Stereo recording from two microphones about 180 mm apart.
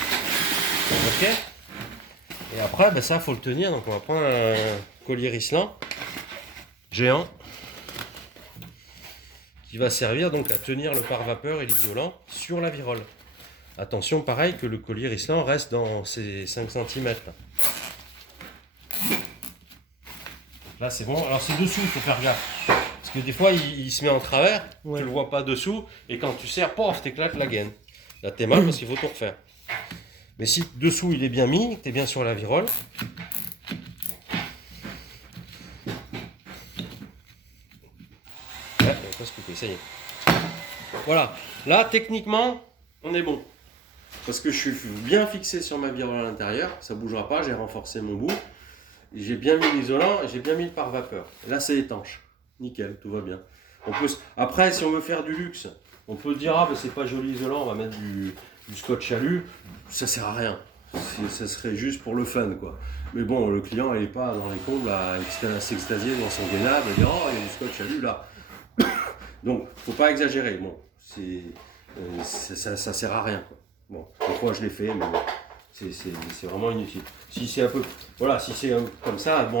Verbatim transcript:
Ok. Et après, ben ça, faut le tenir. Donc, on va prendre un collier Rislan géant qui va servir donc à tenir le pare-vapeur et l'isolant sur la virole. Attention, pareil, que le collier Rislan reste dans ses cinq centimètres. Là, c'est bon. Alors, c'est dessous, il faut faire gaffe. Parce que des fois, il, il se met en travers, ouais. Tu le vois pas dessous, et quand tu serres, pof, t'éclates la gaine. Là, t'es mal parce qu'il faut tout refaire. Mais si dessous, il est bien mis, que t'es bien sur la virole, ouais, on va pas se couper, ça y est. Voilà. Là, techniquement, on est bon. Parce que je suis bien fixé sur ma virole à l'intérieur, ça bougera pas, j'ai renforcé mon bout. J'ai bien mis l'isolant et j'ai bien mis le pare-vapeur. Là, c'est étanche. Nickel, tout va bien. On peut... Après, si on veut faire du luxe, on peut dire, ah, ben, c'est pas joli isolant, on va mettre du, du scotch alu. Ça sert à rien. Ça serait juste pour le fun, quoi. Mais bon, le client, il n'est pas dans les combles à s'extasier dans son gainable et dire, oh, il y a du scotch alu là. Donc, faut pas exagérer. Bon, c'est, euh, ça, ça sert à rien, quoi. Bon, des fois, je l'ai fait, mais bon. C'est vraiment inutile. Si c'est un peu, voilà, si c'est comme ça, bon.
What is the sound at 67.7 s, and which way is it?
Speech, 55° left (ahead or behind).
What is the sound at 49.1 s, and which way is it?
Speech, 55° left (ahead or behind).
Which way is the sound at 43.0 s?
35° left (ahead or behind).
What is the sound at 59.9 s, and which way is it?
Speech, 50° left (ahead or behind).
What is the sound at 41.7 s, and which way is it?
Speech, 45° left (ahead or behind).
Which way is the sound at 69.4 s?
55° left (ahead or behind).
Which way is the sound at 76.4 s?
35° left (ahead or behind).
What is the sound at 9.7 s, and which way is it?
Speech, 60° left (ahead or behind).